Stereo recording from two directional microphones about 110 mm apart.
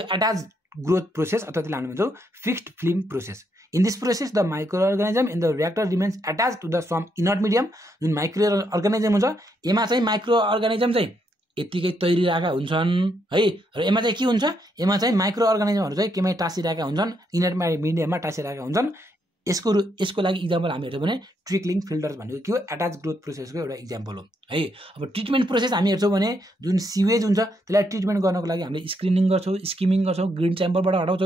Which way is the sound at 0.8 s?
25° right (ahead or behind).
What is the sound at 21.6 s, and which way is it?
Speech, 30° right (ahead or behind).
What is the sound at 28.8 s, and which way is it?
Speech, 65° right (ahead or behind).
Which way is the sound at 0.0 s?
50° right (ahead or behind).